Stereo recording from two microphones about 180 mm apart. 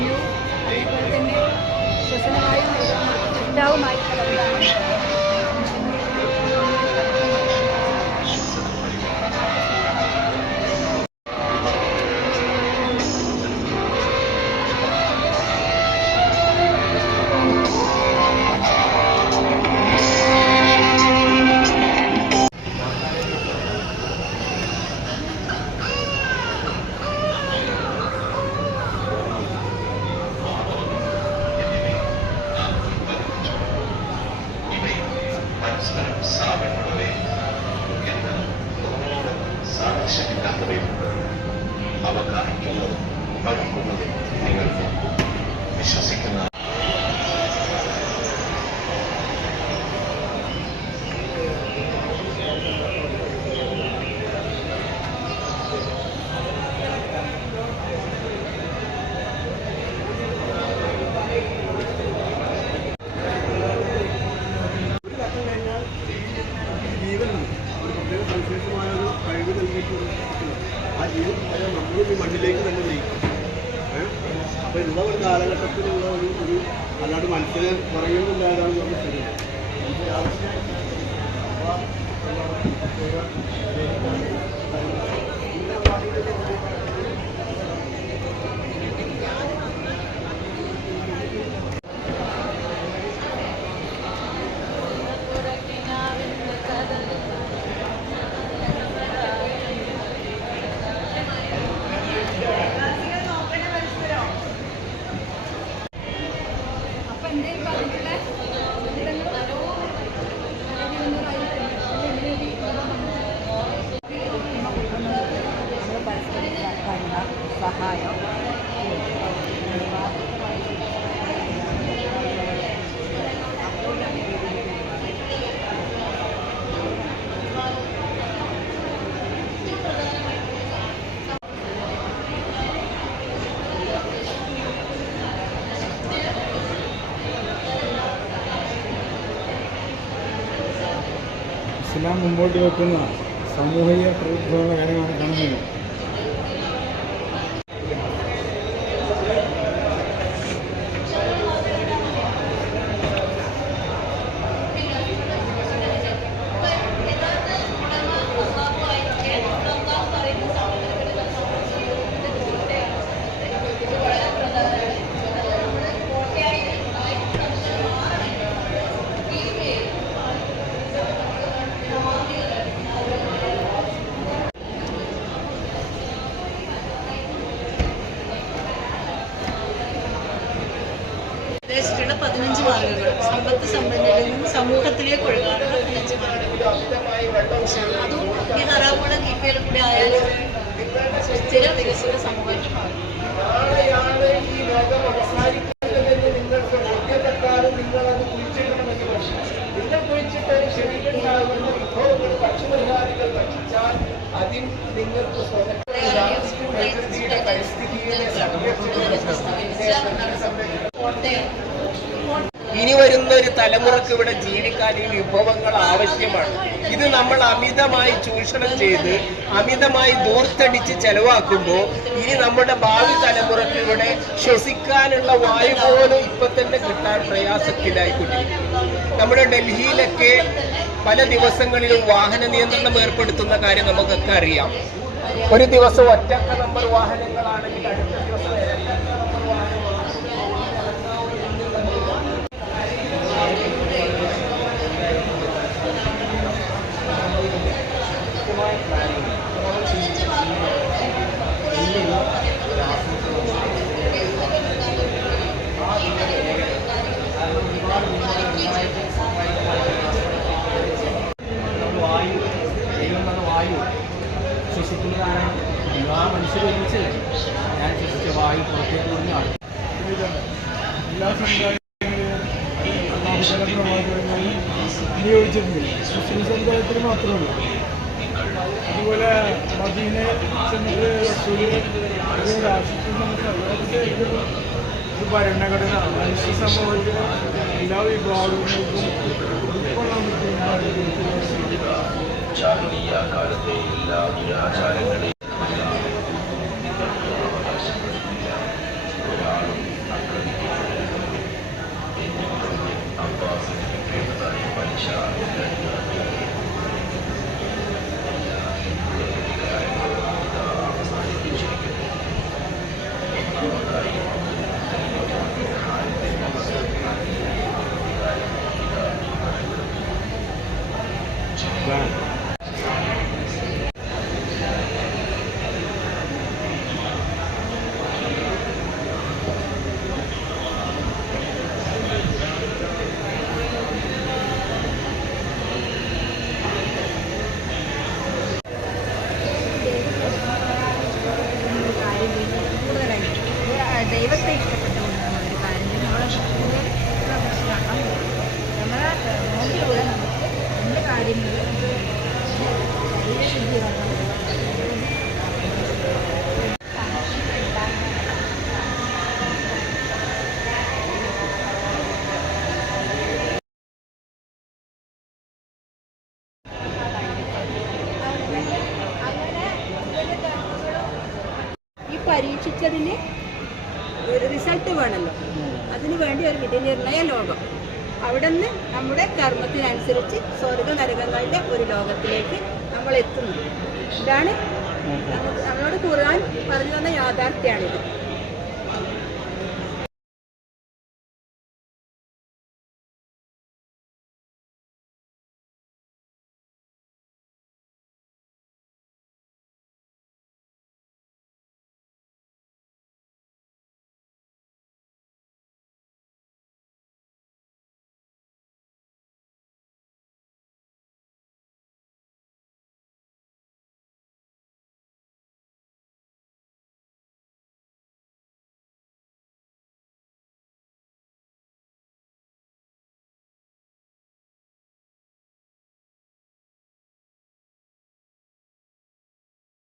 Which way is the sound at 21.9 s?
Centre (ahead or behind).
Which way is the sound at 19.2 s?
15° left (ahead or behind).